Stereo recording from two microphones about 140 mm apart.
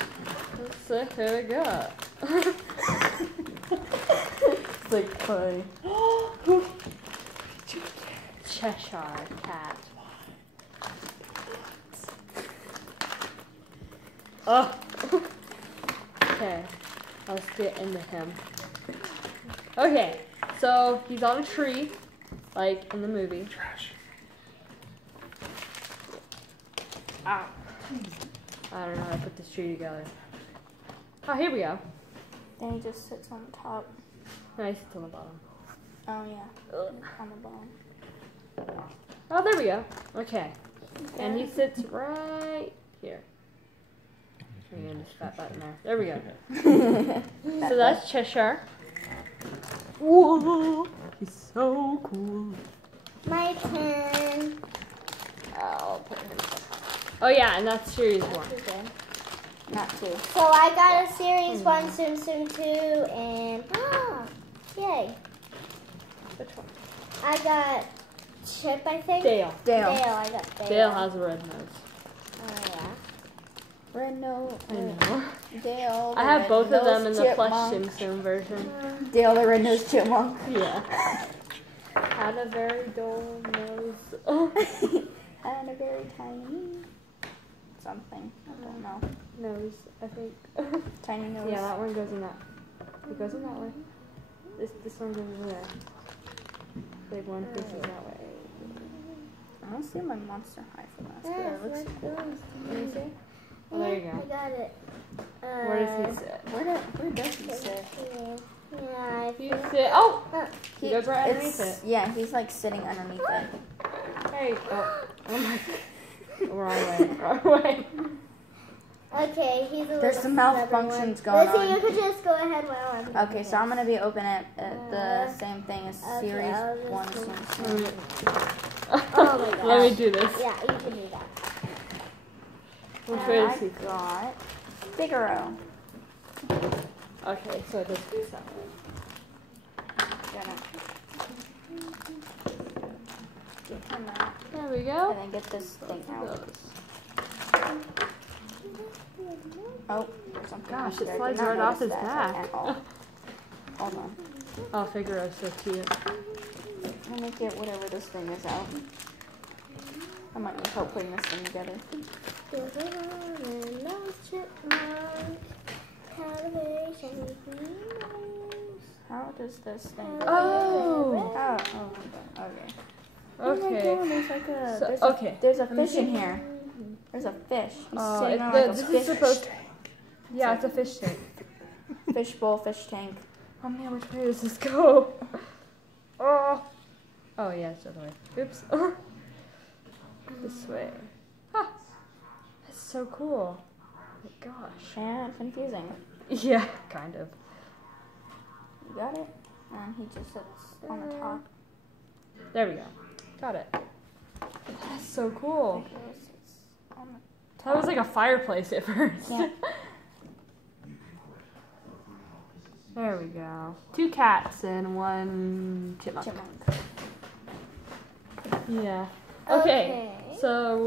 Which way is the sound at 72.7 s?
90° left.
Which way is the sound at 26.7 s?
65° left (ahead or behind).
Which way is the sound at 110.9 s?
25° right (ahead or behind).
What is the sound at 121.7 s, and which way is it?
A child's voice, 30° right (ahead or behind).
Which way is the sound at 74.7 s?
30° right (ahead or behind).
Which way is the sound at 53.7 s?
35° right (ahead or behind).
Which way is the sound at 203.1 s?
Centre (ahead or behind).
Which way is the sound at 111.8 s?
20° left (ahead or behind).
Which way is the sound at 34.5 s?
10° right (ahead or behind).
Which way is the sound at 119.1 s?
30° right (ahead or behind).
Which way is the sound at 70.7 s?
5° right (ahead or behind).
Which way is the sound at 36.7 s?
15° right (ahead or behind).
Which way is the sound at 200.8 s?
20° left (ahead or behind).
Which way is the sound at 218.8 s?
10° right (ahead or behind).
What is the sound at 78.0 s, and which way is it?
Speech, 5° left (ahead or behind).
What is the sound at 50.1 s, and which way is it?
Speech, 5° right (ahead or behind).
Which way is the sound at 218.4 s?
10° right (ahead or behind).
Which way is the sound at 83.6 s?
10° right (ahead or behind).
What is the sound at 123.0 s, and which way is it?
A woman's voice, 20° left (ahead or behind).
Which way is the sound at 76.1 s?
5° right (ahead or behind).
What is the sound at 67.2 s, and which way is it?
Speech, 30° right (ahead or behind).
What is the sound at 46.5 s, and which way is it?
Speech, 20° left (ahead or behind).